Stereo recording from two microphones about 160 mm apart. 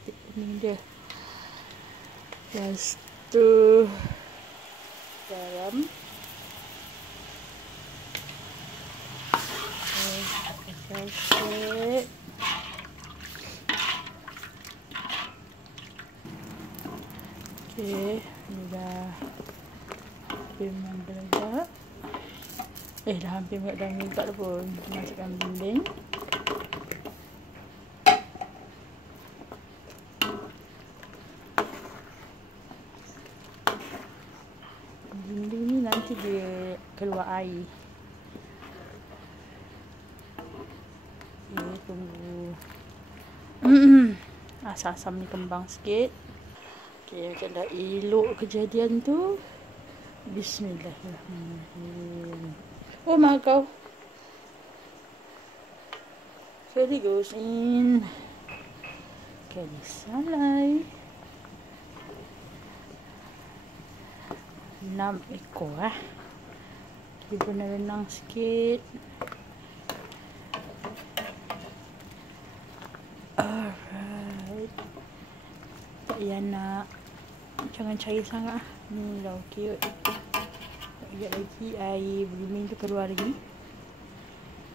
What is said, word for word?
Ini dia. Lepas tu garam. Sikit. Okey, ni dah hampir menggerak. Eh, dah hampir dalam juga dah pun. Masukkan dinding. Dinding ni nanti dia keluar air. Okay, tunggu asam-asam ni kembang sikit. Okay, macam dah elok kejadian tu. Bismillahirrahmanirrahim. Oh, mak kau. So, it goes in. Okay, salai. Enam ekor eh. Kita guna renang sikit. Alright. Tak payah nak. Jangan cair sangat. Ni dah okey. Sekejap lagi air berluming tu keluar lagi.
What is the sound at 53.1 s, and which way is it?
A woman's voice, 30° right (ahead or behind).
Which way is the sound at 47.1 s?
15° right (ahead or behind).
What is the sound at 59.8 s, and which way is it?
Speech, 15° right (ahead or behind).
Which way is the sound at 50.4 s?
15° right (ahead or behind).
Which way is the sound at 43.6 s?
Centre (ahead or behind).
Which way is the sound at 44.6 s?
5° right (ahead or behind).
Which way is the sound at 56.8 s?
20° right (ahead or behind).